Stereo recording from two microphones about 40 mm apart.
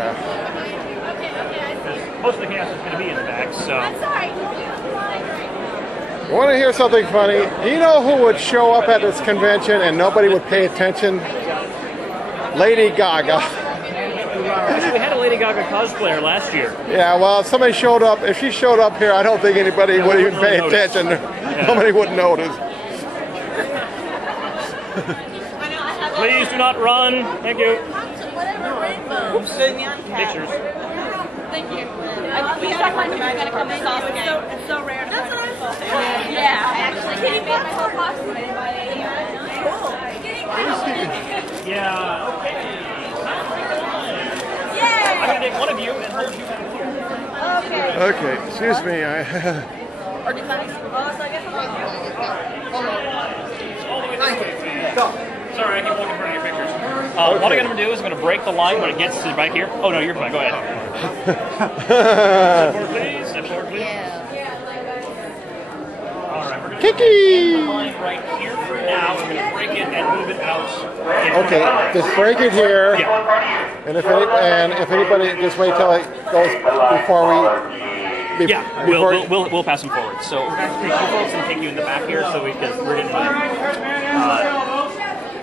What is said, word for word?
Okay, okay, I see. Most of the cast is going to be in the back, so. I'm sorry. Want to hear something funny? Do you know who would show up at this convention and nobody would pay attention? Lady Gaga. We had a Lady Gaga cosplayer last year. Yeah, well, if somebody showed up, if she showed up here, I don't think anybody yeah, would even pay really attention. Yeah. Nobody would notice. Please do not run. Thank you. Pictures. Thank you. I, we thought you were going to come in. It's so, it's so rare to find a full family. Yeah, I actually can't make myself possible. Cool. Yeah, okay. Yay! I'm going to take one of you and hold you back here. Okay. Okay, excuse me. I... Or defense. Oh, so I guess I'm all the way this way. Go. Sorry, I keep looking for any pictures. Uh, okay. What I'm going to do is I'm going to break the line when it gets to right here. Oh, no, you're fine. Go ahead. Step forward, please. Step forward, please. Yeah. All right, we're going to Kiki. break the line right here for now. We're going to break it and move it out. Okay, just break it here. Yeah. And if any, and if anybody, just wait till it goes before we. Be, yeah, we'll, we'll we'll we'll pass them forward. So we're going to take you folks and take you in the back here, so we because we're getting. Uh,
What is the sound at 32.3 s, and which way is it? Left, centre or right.
Speech, right.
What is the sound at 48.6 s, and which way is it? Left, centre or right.
Speech, centre.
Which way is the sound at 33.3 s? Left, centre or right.
Centre.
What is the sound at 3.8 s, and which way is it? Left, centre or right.
Speech, right.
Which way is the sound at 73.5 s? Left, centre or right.
Left.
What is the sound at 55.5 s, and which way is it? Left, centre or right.
A man's voice, left.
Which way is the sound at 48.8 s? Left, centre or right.
Centre.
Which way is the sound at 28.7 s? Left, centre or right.
Right.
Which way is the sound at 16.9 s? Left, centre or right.
Centre.